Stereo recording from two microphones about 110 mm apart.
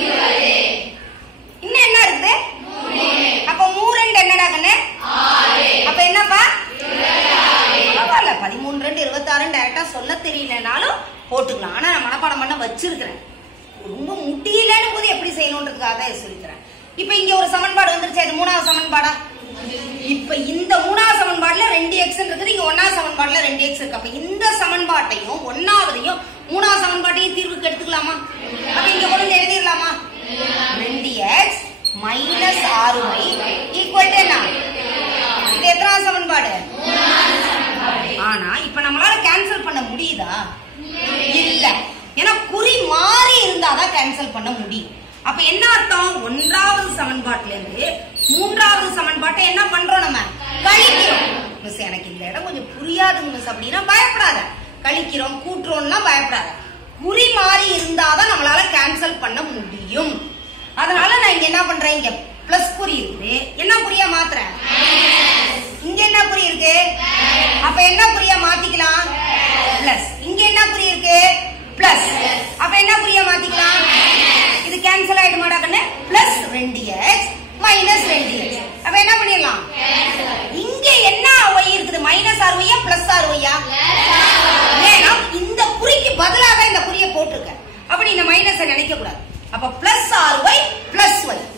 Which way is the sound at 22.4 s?
10° left (ahead or behind).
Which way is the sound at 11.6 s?
25° left (ahead or behind).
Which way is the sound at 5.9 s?
20° left (ahead or behind).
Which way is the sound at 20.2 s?
30° left (ahead or behind).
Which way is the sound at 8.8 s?
35° left (ahead or behind).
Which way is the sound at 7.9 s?
10° left (ahead or behind).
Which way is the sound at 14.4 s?
25° left (ahead or behind).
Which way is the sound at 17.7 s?
15° left (ahead or behind).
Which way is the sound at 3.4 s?
5° left (ahead or behind).